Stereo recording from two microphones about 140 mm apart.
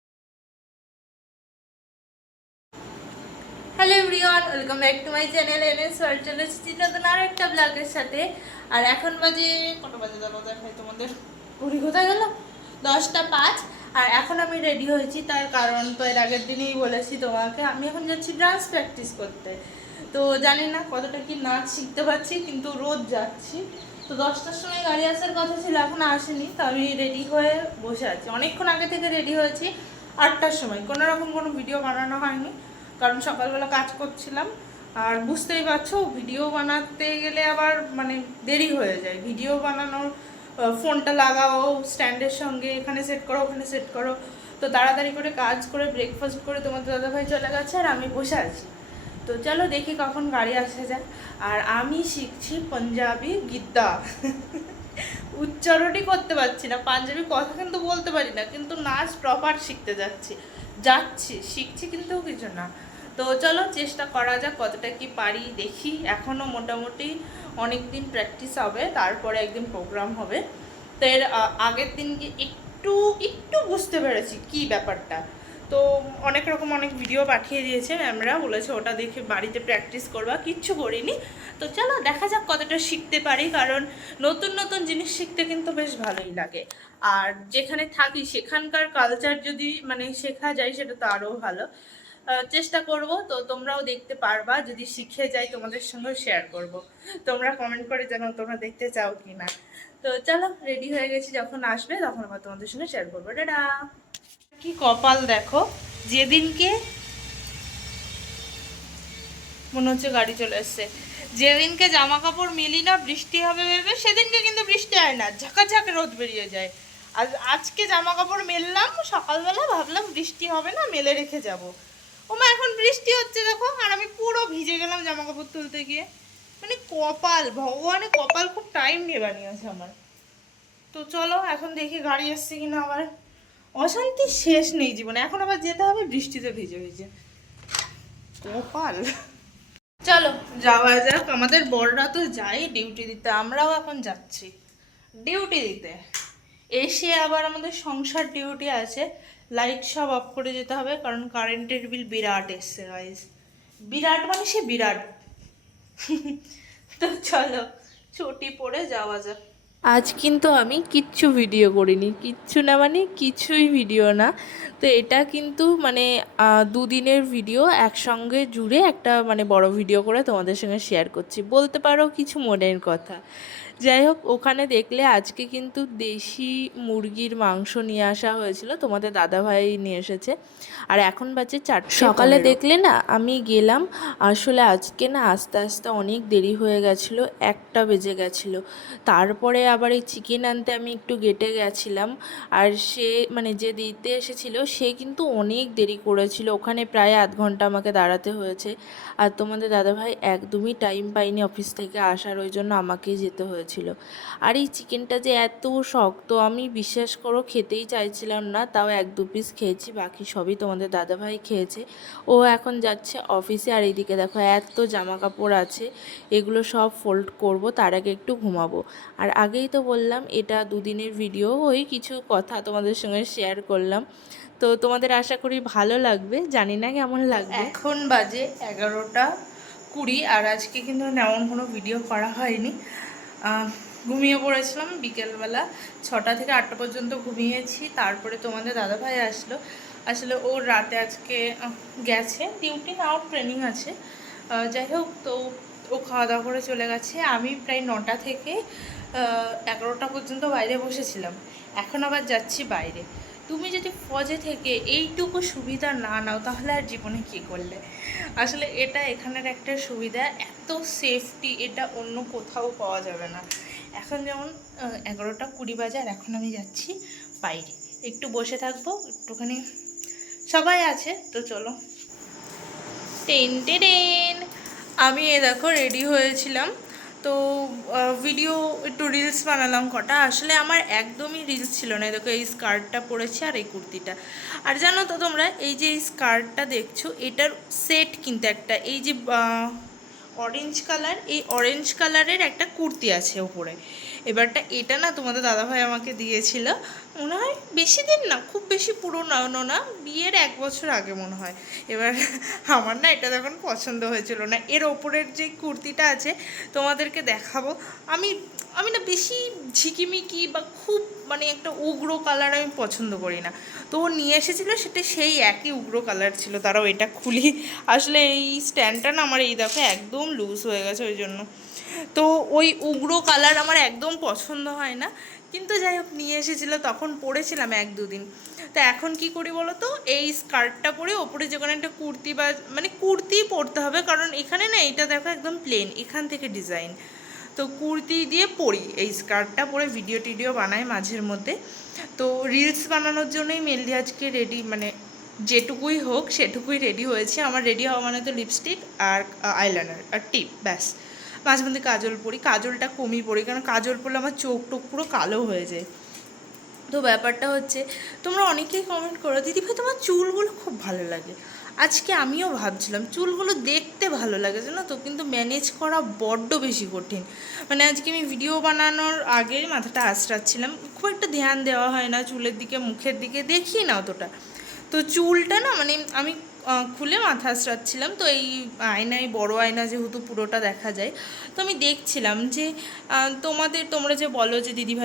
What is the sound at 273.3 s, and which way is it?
Child singing, 5° right (ahead or behind).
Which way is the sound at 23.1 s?
25° left (ahead or behind).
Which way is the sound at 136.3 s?
10° right (ahead or behind).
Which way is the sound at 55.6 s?
5° left (ahead or behind).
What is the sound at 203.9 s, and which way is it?
A woman's voice, 65° left (ahead or behind).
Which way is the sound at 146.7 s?
5° right (ahead or behind).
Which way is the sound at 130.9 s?
5° right (ahead or behind).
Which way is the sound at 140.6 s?
5° right (ahead or behind).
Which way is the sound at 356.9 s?
30° right (ahead or behind).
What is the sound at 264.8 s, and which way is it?
A woman's voice, centre (ahead or behind).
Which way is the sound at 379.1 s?
15° right (ahead or behind).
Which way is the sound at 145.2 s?
20° right (ahead or behind).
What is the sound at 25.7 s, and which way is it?
A woman's voice, 20° left (ahead or behind).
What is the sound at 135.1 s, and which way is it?
A woman's voice, 5° left (ahead or behind).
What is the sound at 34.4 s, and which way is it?
A woman's voice, 15° left (ahead or behind).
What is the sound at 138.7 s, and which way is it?
A woman's voice, 15° right (ahead or behind).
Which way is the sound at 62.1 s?
5° left (ahead or behind).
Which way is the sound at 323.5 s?
15° right (ahead or behind).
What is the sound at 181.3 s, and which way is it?
Speech, 55° left (ahead or behind).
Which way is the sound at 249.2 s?
5° right (ahead or behind).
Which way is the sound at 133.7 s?
5° left (ahead or behind).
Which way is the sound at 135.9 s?
30° right (ahead or behind).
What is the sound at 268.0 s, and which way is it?
A woman's voice, 5° left (ahead or behind).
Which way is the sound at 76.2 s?
10° left (ahead or behind).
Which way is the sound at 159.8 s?
70° left (ahead or behind).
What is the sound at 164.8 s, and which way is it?
A woman's voice, 75° left (ahead or behind).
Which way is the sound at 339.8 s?
30° right (ahead or behind).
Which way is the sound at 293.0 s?
40° right (ahead or behind).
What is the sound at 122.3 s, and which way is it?
A woman's voice, 5° left (ahead or behind).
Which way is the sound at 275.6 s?
Centre (ahead or behind).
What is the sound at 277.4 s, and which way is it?
Speech, 20° right (ahead or behind).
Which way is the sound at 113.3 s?
Centre (ahead or behind).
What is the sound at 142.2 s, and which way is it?
A woman's voice, 35° right (ahead or behind).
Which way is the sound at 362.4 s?
30° right (ahead or behind).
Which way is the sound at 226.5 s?
55° left (ahead or behind).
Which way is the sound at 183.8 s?
55° left (ahead or behind).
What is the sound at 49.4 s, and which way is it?
A woman's voice, 10° left (ahead or behind).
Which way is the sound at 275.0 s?
10° right (ahead or behind).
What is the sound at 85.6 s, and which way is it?
A woman's voice, 15° left (ahead or behind).